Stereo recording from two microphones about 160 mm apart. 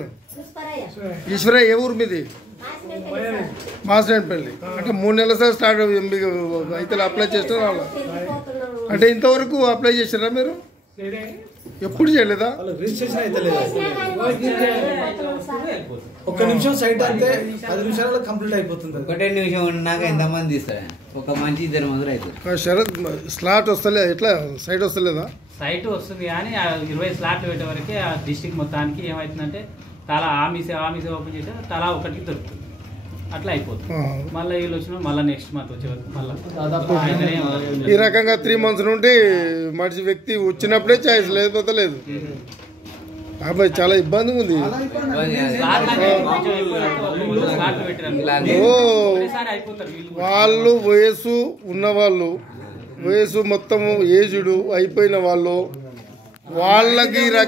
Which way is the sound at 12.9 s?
45° right (ahead or behind).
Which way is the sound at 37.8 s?
20° right (ahead or behind).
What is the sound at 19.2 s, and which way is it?
A man's voice, 45° left (ahead or behind).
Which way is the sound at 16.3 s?
60° right (ahead or behind).